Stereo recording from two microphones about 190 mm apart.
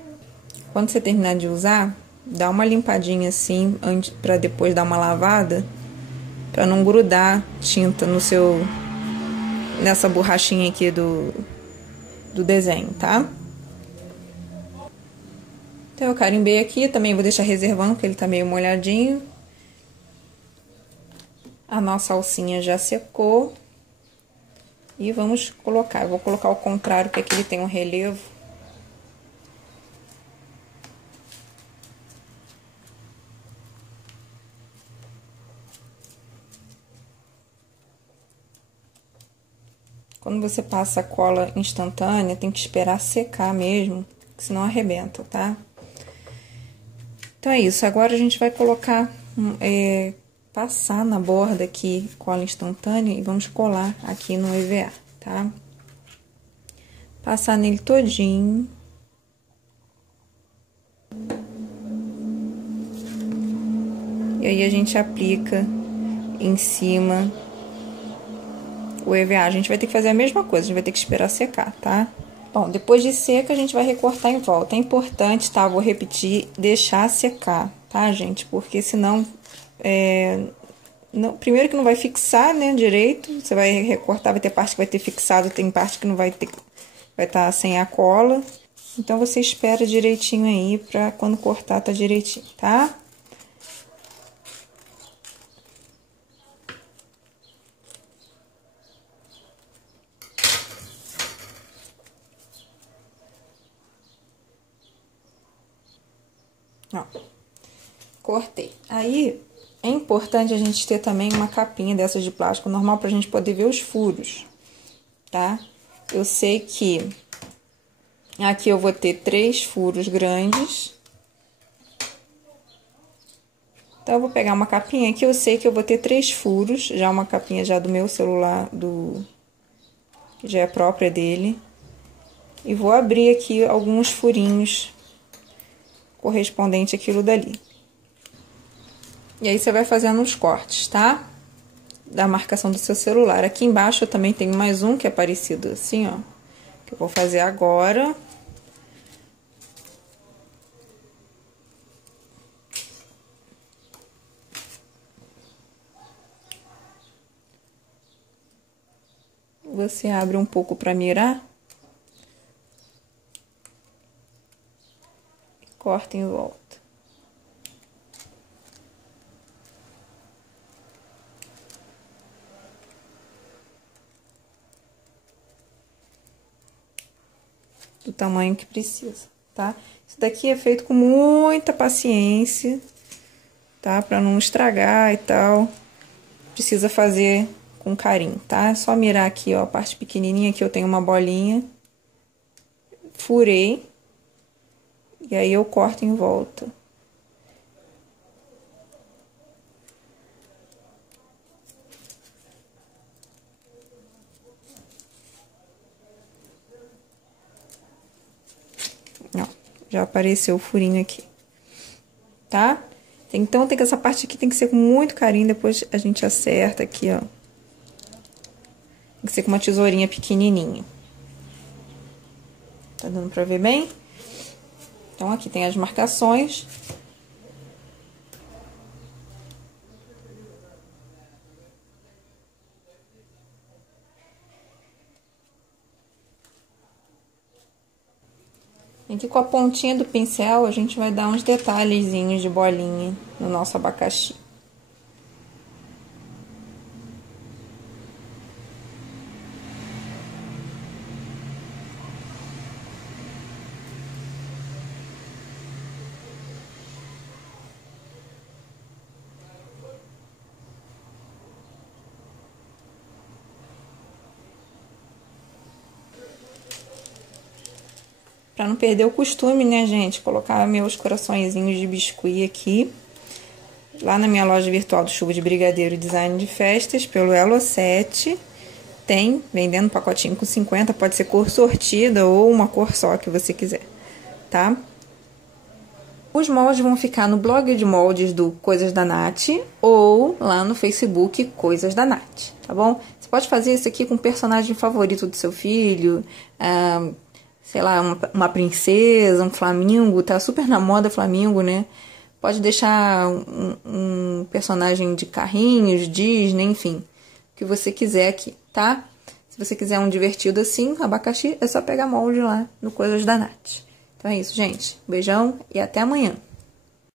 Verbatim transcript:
Quando você terminar de usar, dá uma limpadinha assim, para depois dar uma lavada, para não grudar tinta no seu, nessa borrachinha aqui do, do desenho, tá? Então eu carimbei aqui, também vou deixar reservando, porque ele tá meio molhadinho. A nossa alcinha já secou. E vamos colocar, eu vou colocar ao contrário, que aqui ele tem um relevo. Quando você passa a cola instantânea, tem que esperar secar mesmo, senão arrebenta, tá? Então é isso, agora a gente vai colocar, é, passar na borda aqui cola instantânea e vamos colar aqui no E V A, tá? Passar nele todinho. E aí a gente aplica em cima o E V A. A gente vai ter que fazer a mesma coisa, a gente vai ter que esperar secar, tá? Bom, depois de seca, a gente vai recortar em volta. É importante, tá? Vou repetir, deixar secar, tá, gente? Porque senão, é, não, primeiro que não vai fixar, né, direito. Você vai recortar, vai ter parte que vai ter fixado, tem parte que não vai ter, vai estar sem a cola. Então, você espera direitinho aí, pra quando cortar, tá direitinho, tá? Ó, cortei. Aí, é importante a gente ter também uma capinha dessas de plástico normal pra gente poder ver os furos, tá? Eu sei que aqui eu vou ter três furos grandes. Então, eu vou pegar uma capinha aqui, eu sei que eu vou ter três furos, já uma capinha já do meu celular, do que já é própria dele. E vou abrir aqui alguns furinhos correspondente àquilo dali. E aí, você vai fazendo os cortes, tá? Da marcação do seu celular. Aqui embaixo eu também tenho mais um que é parecido assim, ó. Que eu vou fazer agora. Você abre um pouco para mirar. E corta em volta. Do tamanho que precisa, tá? Isso daqui é feito com muita paciência, tá? Pra não estragar e tal. Precisa fazer com carinho, tá? É só mirar aqui, ó, a parte pequenininha, aqui eu tenho uma bolinha. Furei. E aí eu corto em volta. Já apareceu o furinho aqui, tá? Então, tem que essa parte aqui tem que ser com muito carinho, depois a gente acerta aqui, ó. Tem que ser com uma tesourinha pequenininha. Tá dando pra ver bem? Então, aqui tem as marcações. Aqui com a pontinha do pincel, a gente vai dar uns detalhezinhos de bolinha no nosso abacaxi. Pra não perder o costume, né, gente? Colocar meus coraçõezinhos de biscuit aqui. Lá na minha loja virtual do Chuva de Brigadeiro e Design de Festas, pelo Elo sete. Tem, vendendo pacotinho com cinquenta. Pode ser cor sortida ou uma cor só que você quiser, tá? Os moldes vão ficar no blog de moldes do Coisas da Nath ou lá no Facebook Coisas da Nath, tá bom? Você pode fazer isso aqui com o personagem favorito do seu filho, ah, sei lá, uma, uma princesa, um flamingo, tá super na moda flamingo, né? Pode deixar um, um personagem de carrinhos, Disney, enfim, o que você quiser aqui, tá? Se você quiser um divertido assim, abacaxi, é só pegar molde lá no Coisas da Nath. Então é isso, gente. Beijão e até amanhã.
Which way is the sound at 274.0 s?
40° right (ahead or behind).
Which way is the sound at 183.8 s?
40° right (ahead or behind).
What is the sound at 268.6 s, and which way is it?
Speech, 35° right (ahead or behind).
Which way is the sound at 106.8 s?
25° right (ahead or behind).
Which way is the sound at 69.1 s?
40° right (ahead or behind).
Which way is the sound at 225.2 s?
30° right (ahead or behind).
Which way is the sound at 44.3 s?
35° right (ahead or behind).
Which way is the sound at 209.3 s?
40° right (ahead or behind).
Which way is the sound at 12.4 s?
25° right (ahead or behind).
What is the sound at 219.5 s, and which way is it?
Speech, 35° right (ahead or behind).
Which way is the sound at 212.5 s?
30° right (ahead or behind).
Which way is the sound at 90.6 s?
Centre (ahead or behind).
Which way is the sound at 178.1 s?
35° right (ahead or behind).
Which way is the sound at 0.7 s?
30° right (ahead or behind).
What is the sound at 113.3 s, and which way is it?
Speech, 30° right (ahead or behind).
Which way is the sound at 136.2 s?
35° right (ahead or behind).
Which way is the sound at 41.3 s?
40° right (ahead or behind).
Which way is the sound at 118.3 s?
35° right (ahead or behind).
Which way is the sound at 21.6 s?
30° right (ahead or behind).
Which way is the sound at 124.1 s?
35° right (ahead or behind).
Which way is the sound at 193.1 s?
30° right (ahead or behind).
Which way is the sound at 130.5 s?
35° right (ahead or behind).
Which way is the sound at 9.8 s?
35° right (ahead or behind).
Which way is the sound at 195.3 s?
35° right (ahead or behind).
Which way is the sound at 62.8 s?
Centre (ahead or behind).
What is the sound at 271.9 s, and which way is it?
Speech, 35° right (ahead or behind).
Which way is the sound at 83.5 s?
40° right (ahead or behind).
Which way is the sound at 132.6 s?
35° right (ahead or behind).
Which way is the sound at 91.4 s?
35° right (ahead or behind).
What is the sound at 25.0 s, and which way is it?
Speech, 35° right (ahead or behind).